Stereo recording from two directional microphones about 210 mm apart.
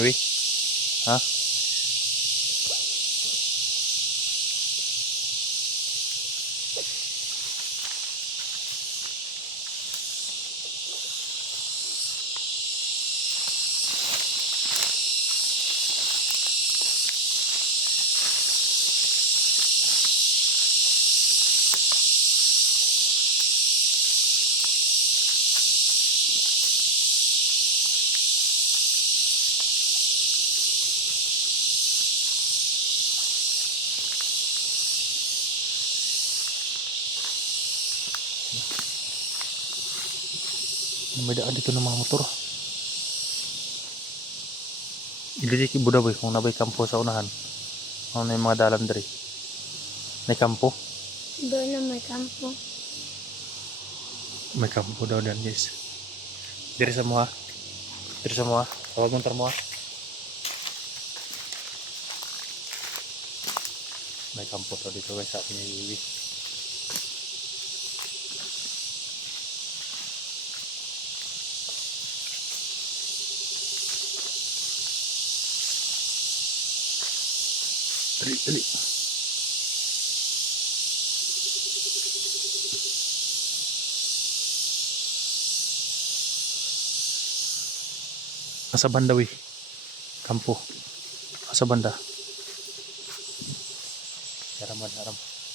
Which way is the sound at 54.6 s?
50° right (ahead or behind).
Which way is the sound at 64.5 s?
5° left (ahead or behind).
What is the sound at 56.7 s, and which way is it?
Speech, 40° right (ahead or behind).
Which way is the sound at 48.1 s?
5° left (ahead or behind).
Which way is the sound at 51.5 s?
10° left (ahead or behind).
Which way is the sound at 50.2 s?
20° left (ahead or behind).